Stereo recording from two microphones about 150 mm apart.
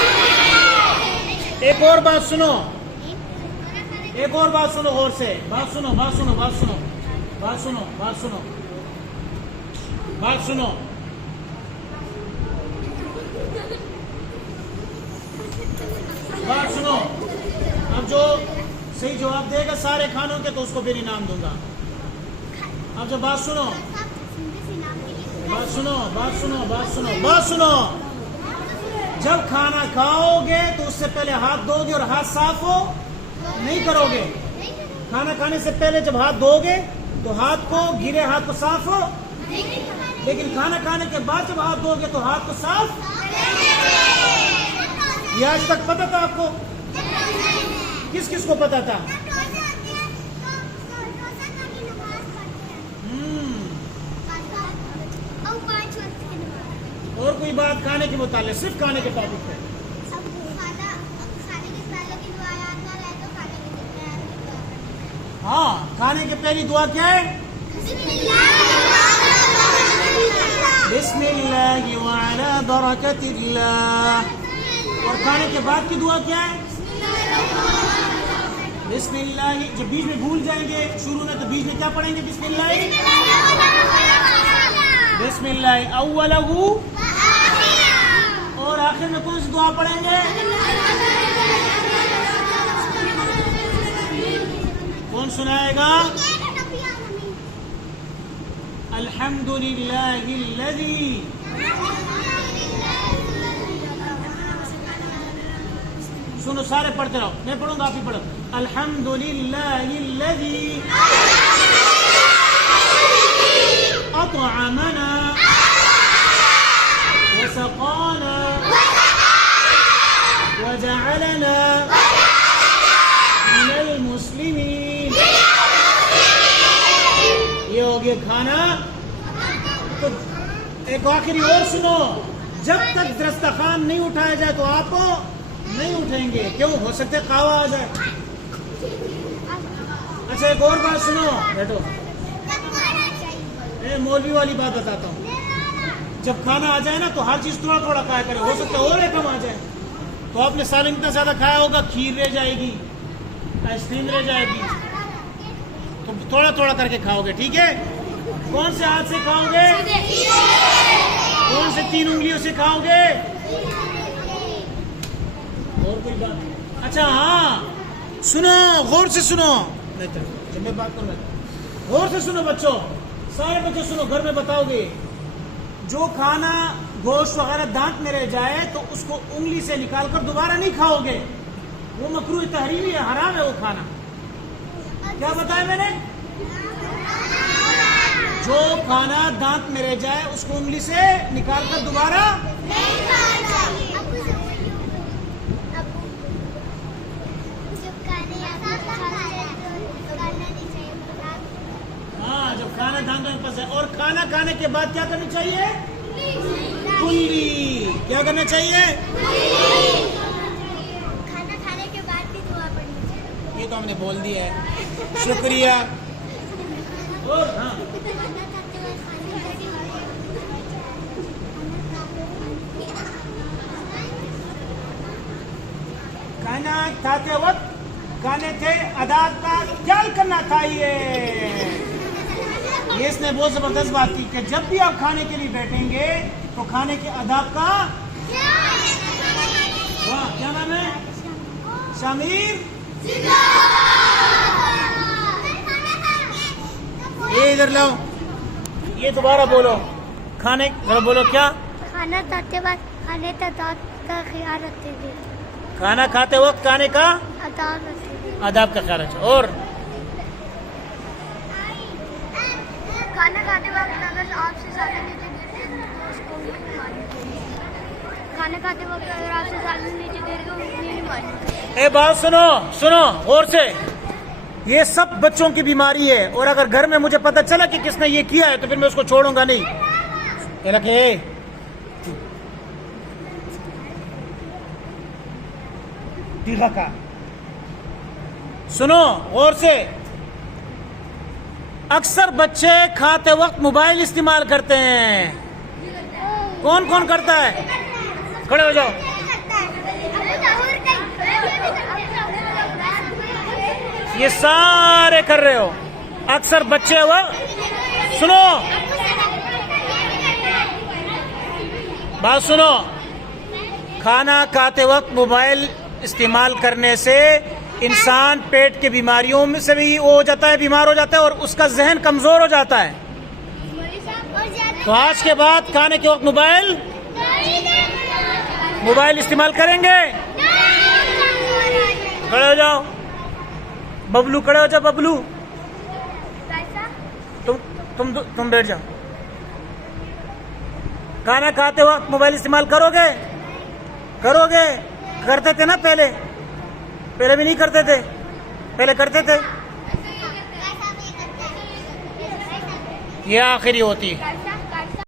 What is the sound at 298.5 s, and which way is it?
A man's voice, 10° left (ahead or behind).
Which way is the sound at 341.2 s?
15° left (ahead or behind).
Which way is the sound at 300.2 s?
70° left (ahead or behind).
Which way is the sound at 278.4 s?
35° left (ahead or behind).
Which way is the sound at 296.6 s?
40° left (ahead or behind).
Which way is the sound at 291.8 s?
30° left (ahead or behind).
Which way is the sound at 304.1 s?
5° left (ahead or behind).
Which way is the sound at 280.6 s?
40° left (ahead or behind).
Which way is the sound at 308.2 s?
25° left (ahead or behind).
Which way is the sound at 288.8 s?
40° left (ahead or behind).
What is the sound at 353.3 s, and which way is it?
A man's voice, 10° left (ahead or behind).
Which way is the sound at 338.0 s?
15° left (ahead or behind).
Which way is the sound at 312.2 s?
30° left (ahead or behind).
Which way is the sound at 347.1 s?
20° left (ahead or behind).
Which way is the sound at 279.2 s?
25° left (ahead or behind).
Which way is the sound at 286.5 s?
55° left (ahead or behind).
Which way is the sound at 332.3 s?
15° left (ahead or behind).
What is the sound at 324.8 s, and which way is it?
A man's voice, 30° left (ahead or behind).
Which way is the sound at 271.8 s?
5° left (ahead or behind).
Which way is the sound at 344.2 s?
20° left (ahead or behind).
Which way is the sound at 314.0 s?
25° left (ahead or behind).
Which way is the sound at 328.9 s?
10° left (ahead or behind).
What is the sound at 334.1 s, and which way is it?
A man's voice, 20° left (ahead or behind).